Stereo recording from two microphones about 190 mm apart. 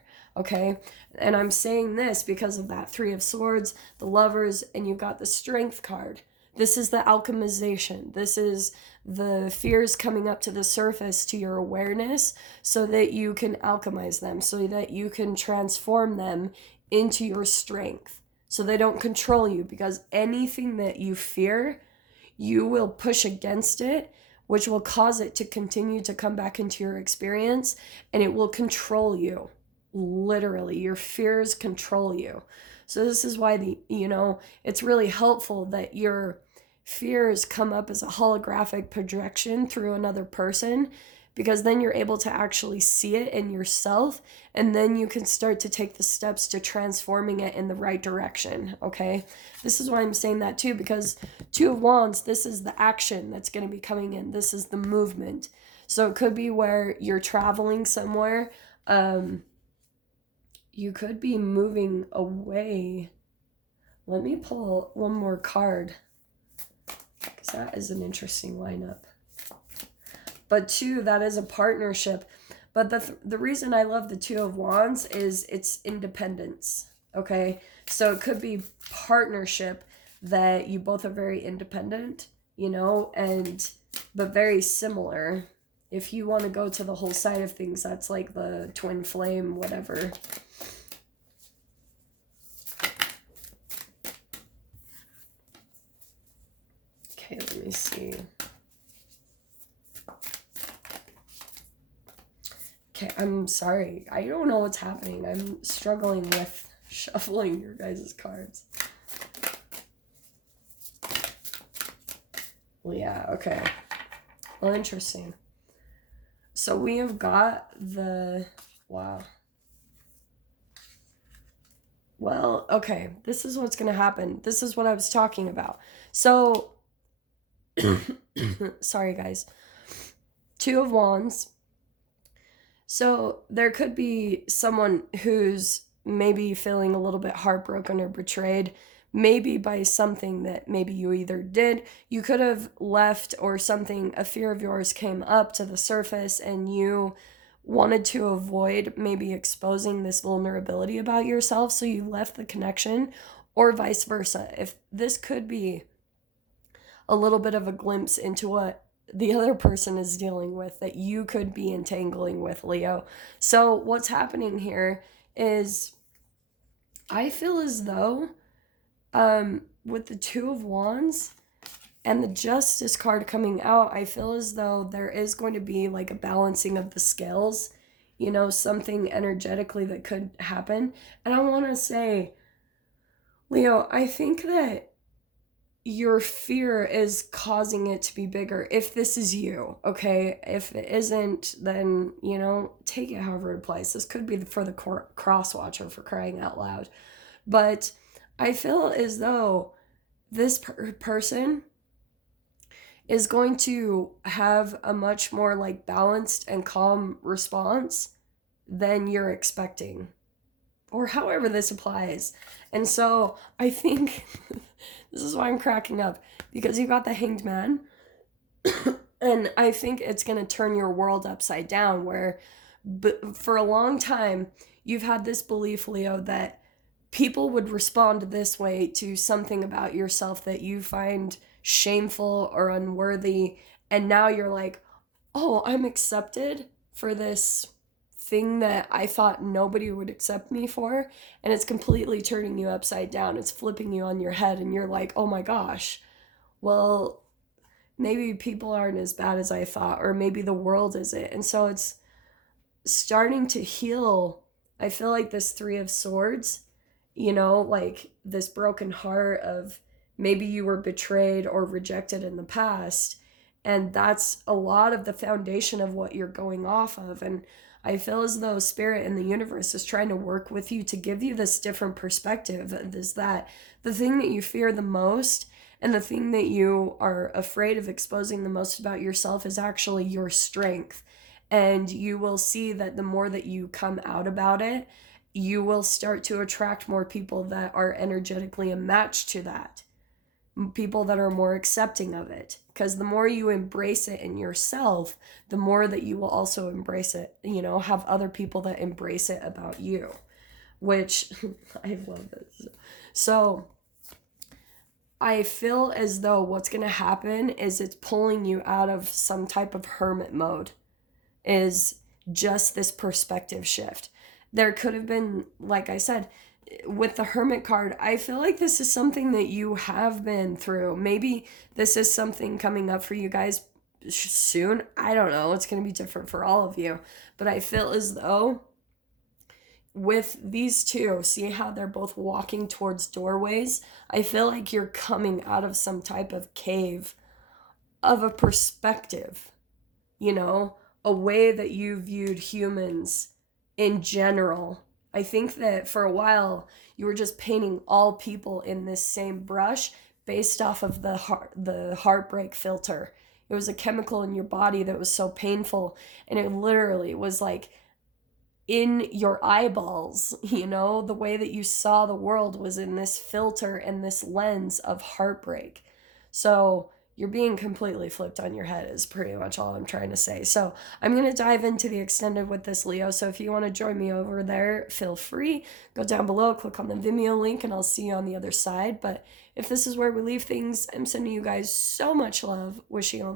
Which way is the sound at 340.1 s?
50° right (ahead or behind).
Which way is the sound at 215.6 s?
40° right (ahead or behind).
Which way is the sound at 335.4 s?
35° right (ahead or behind).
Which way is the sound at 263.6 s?
50° right (ahead or behind).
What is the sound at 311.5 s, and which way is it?
Speech, 40° right (ahead or behind).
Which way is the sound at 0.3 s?
45° right (ahead or behind).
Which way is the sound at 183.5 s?
55° right (ahead or behind).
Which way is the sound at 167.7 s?
50° right (ahead or behind).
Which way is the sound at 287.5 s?
55° right (ahead or behind).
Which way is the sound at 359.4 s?
30° right (ahead or behind).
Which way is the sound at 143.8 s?
45° right (ahead or behind).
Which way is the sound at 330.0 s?
35° right (ahead or behind).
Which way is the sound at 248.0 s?
50° right (ahead or behind).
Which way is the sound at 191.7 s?
50° right (ahead or behind).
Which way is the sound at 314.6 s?
45° right (ahead or behind).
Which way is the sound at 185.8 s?
55° right (ahead or behind).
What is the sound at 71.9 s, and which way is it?
Speech, 55° right (ahead or behind).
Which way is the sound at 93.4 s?
20° right (ahead or behind).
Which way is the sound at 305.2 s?
45° right (ahead or behind).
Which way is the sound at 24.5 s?
45° right (ahead or behind).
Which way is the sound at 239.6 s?
40° right (ahead or behind).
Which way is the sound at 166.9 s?
50° right (ahead or behind).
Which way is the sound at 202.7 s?
55° right (ahead or behind).